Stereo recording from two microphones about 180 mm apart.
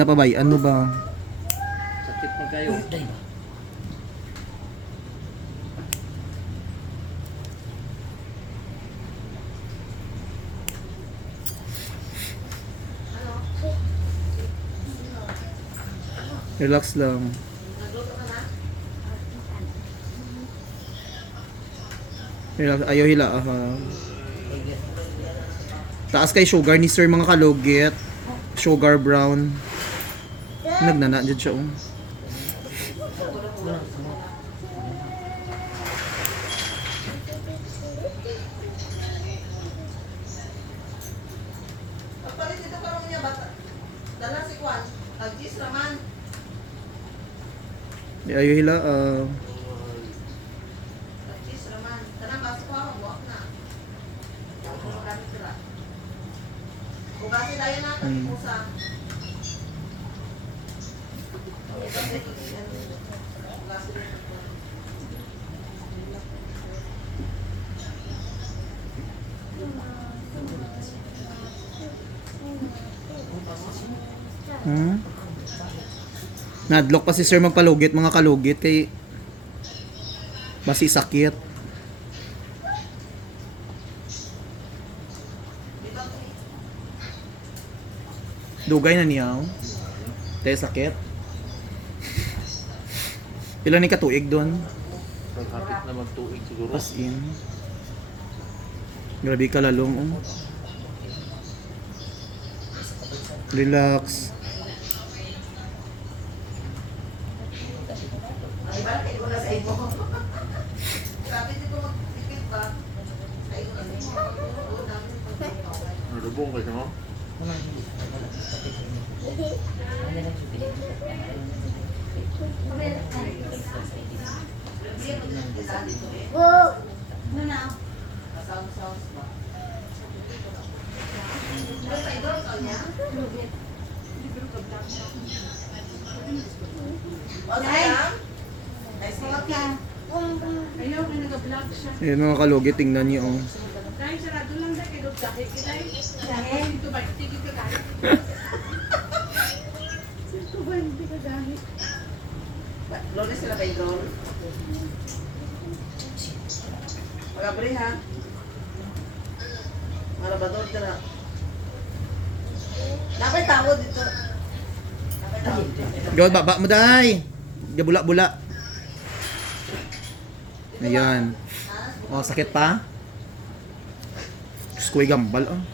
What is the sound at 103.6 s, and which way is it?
Speech, 65° right (ahead or behind).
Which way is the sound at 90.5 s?
45° right (ahead or behind).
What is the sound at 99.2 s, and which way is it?
Speech, 55° right (ahead or behind).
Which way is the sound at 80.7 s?
60° right (ahead or behind).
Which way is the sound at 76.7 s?
70° right (ahead or behind).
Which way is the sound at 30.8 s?
65° right (ahead or behind).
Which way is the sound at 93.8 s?
45° right (ahead or behind).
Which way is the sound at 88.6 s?
45° right (ahead or behind).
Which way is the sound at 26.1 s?
75° right (ahead or behind).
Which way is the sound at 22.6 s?
70° right (ahead or behind).